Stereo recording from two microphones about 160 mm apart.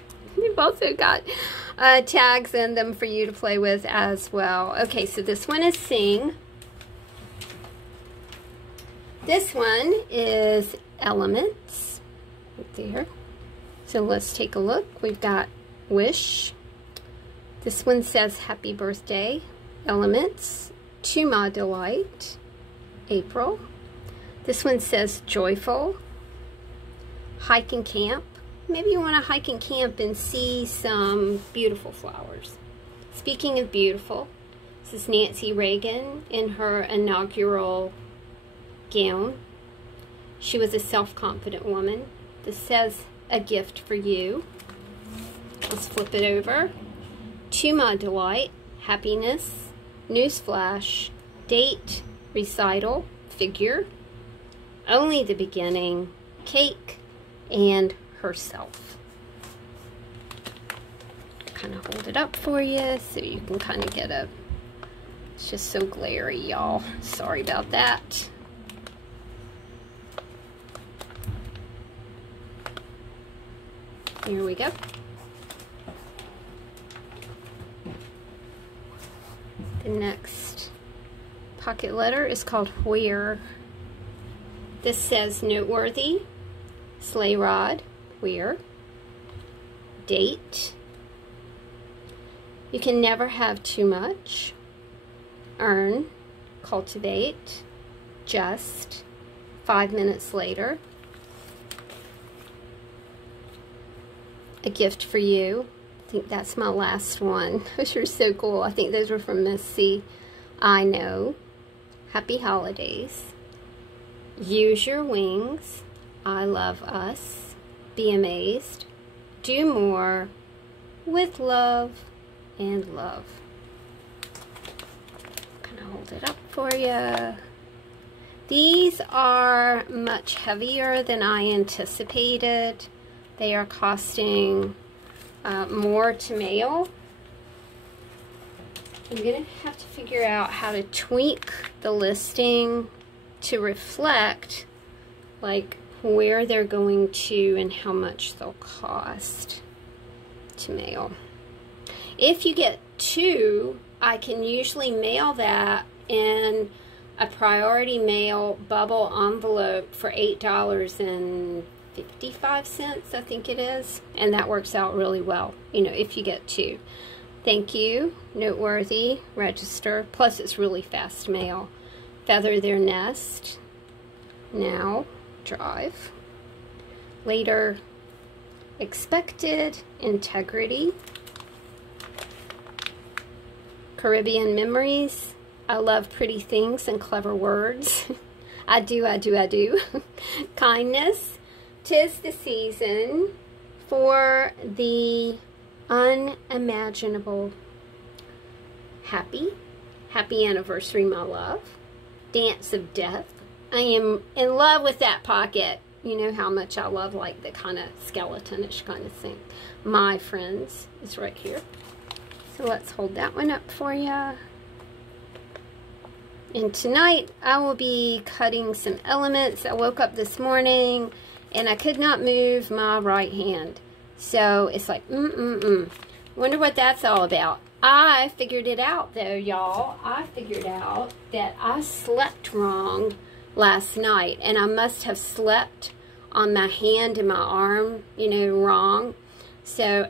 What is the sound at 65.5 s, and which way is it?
A woman's voice, 25° right (ahead or behind).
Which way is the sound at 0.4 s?
20° right (ahead or behind).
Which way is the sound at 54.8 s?
35° right (ahead or behind).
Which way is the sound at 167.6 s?
30° right (ahead or behind).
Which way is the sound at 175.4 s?
25° right (ahead or behind).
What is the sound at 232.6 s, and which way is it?
A woman's voice, 25° right (ahead or behind).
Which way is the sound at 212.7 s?
15° right (ahead or behind).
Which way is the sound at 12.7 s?
30° right (ahead or behind).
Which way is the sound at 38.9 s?
40° right (ahead or behind).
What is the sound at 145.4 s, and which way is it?
Speech, 30° right (ahead or behind).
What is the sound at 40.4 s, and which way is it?
A woman's voice, 35° right (ahead or behind).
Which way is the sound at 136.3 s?
5° right (ahead or behind).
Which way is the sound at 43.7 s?
35° right (ahead or behind).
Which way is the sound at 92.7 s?
30° right (ahead or behind).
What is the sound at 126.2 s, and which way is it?
Speech, 20° right (ahead or behind).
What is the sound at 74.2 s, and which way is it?
A woman's voice, 25° right (ahead or behind).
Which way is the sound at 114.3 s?
40° right (ahead or behind).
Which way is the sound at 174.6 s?
30° right (ahead or behind).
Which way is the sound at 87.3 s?
30° right (ahead or behind).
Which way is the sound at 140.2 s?
10° left (ahead or behind).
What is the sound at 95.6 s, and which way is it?
A woman's voice, 30° right (ahead or behind).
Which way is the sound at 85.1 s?
40° right (ahead or behind).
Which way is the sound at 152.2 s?
30° right (ahead or behind).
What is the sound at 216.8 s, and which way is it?
A woman's voice, 25° right (ahead or behind).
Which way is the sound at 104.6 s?
30° right (ahead or behind).